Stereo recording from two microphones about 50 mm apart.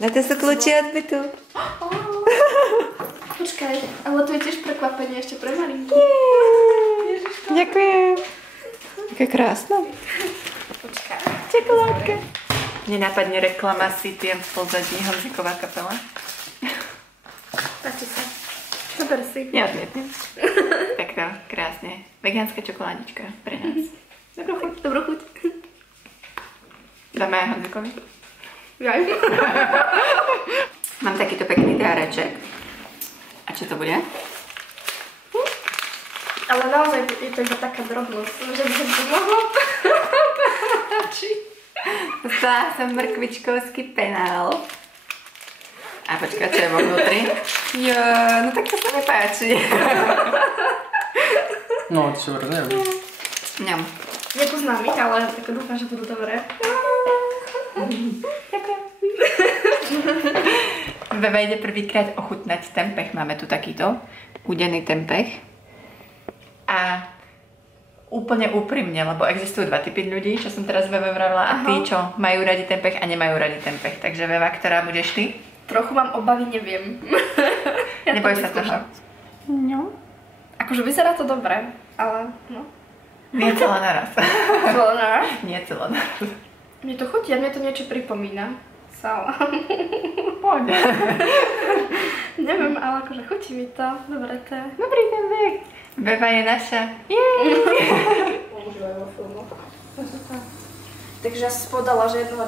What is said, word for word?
Máte sa kľúči od bytu? Oh. Počkaj, ale to je tiež prekvapenie ešte pre Marinku. Ježiško. Ďakujem. Aké krásne. Počkaj. Čokoládka. Nenápadne reklama City v pozadí, Honziková kapela. Páči sa. Dobre si. Neodmietnem. Takto, krásne. Vegánska čokoládička pre nás. Dobrú chuť. Dobrú chuť. Dáme aj Honzikovi. Jaj. Mám takýto pekný dáreček. A čo to bude? Hm? Ale naozaj je to iba taká drobnosť, že by som to mohla páčiť. Dostala som mrkvičkovský penál. A počkaj, čo je vo vnútri? Jo, no tak to sa mi páči. No, čo neviem. Ňam. Nepoznám ich, ale tak dúfam, že budú dobré. Ďakujem. Beba ide prvýkrát ochutnať tempeh. Máme tu takýto udený tempeh. A úplne úprimne, lebo existujú dva typy ľudí, čo som teraz Bebe vravila, a tí, čo majú radi tempeh a nemajú radi tempeh. Takže Beba, ktorá budeš ty? Trochu mám obavy, neviem. Ja neboj sa toho. No. Akože vyzerá to dobre, ale no. Nie celé naraz. Celé naraz? Nie celé naraz. Mne to chutí a mne to niečo pripomína. Salám. Poď. Neviem, ale akože chutí mi to. Dobre to je. Dobrý ten vek. Beba je naša. Jej. Takže ja si povedala, že jednoho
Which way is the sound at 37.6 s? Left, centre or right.
Centre.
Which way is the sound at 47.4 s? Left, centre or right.
Centre.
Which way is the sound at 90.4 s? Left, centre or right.
Left.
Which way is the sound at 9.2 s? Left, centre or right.
Centre.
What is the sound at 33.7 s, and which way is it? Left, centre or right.
Speech, centre.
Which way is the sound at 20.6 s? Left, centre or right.
Centre.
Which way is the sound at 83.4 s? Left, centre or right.
Left.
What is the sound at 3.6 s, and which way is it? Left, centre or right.
A woman's voice, centre.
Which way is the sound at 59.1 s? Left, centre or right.
Left.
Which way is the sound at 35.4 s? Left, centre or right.
Centre.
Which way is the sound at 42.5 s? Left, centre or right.
Centre.